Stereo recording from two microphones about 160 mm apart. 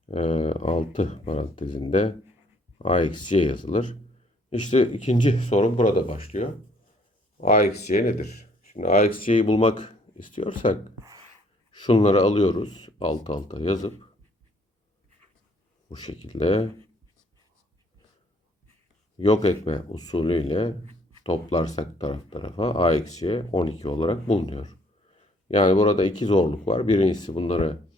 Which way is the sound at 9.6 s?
30° left (ahead or behind).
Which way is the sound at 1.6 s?
30° left (ahead or behind).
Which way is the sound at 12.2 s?
45° left (ahead or behind).